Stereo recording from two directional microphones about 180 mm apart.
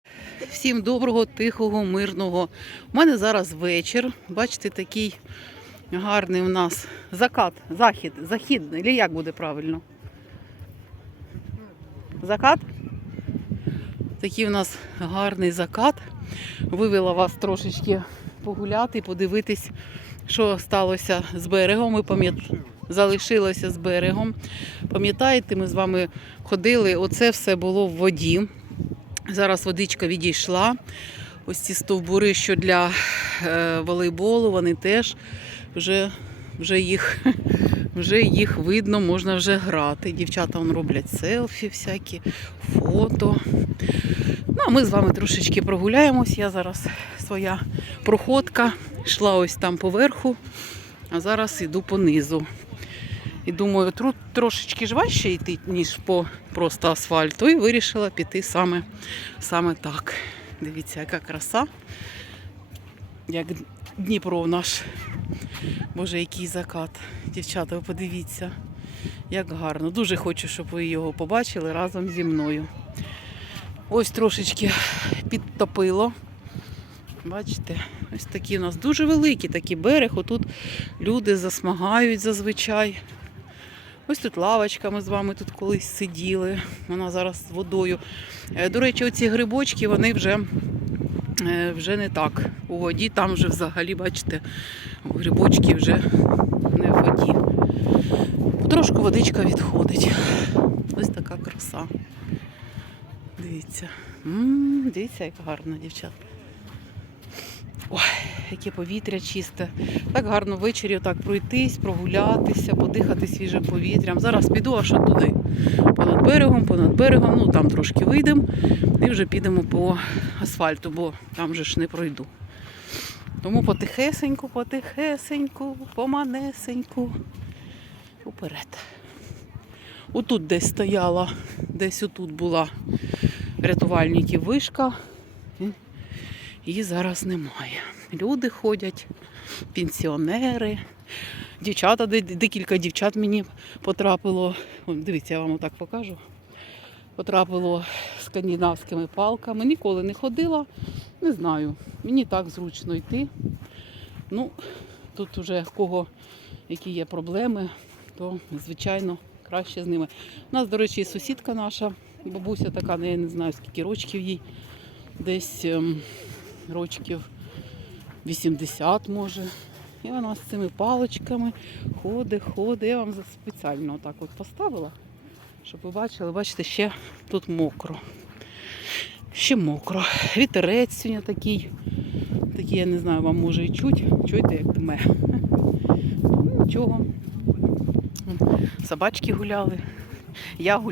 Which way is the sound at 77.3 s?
Centre (ahead or behind).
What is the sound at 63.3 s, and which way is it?
Speech, 10° left (ahead or behind).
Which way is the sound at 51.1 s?
Centre (ahead or behind).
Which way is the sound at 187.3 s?
25° right (ahead or behind).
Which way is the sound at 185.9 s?
45° right (ahead or behind).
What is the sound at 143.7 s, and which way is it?
Speech, 15° right (ahead or behind).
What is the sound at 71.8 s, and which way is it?
Speech, 15° left (ahead or behind).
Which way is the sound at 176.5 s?
Centre (ahead or behind).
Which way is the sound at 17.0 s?
10° left (ahead or behind).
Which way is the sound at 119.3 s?
5° right (ahead or behind).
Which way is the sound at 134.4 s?
15° left (ahead or behind).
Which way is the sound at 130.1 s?
10° left (ahead or behind).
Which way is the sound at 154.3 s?
35° right (ahead or behind).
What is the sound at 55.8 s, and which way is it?
Speech, 20° left (ahead or behind).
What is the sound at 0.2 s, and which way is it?
Speech, 5° right (ahead or behind).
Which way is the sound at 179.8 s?
Centre (ahead or behind).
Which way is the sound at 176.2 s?
15° right (ahead or behind).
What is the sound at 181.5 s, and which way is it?
Speech, 35° right (ahead or behind).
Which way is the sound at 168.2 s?
30° right (ahead or behind).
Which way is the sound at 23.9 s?
5° right (ahead or behind).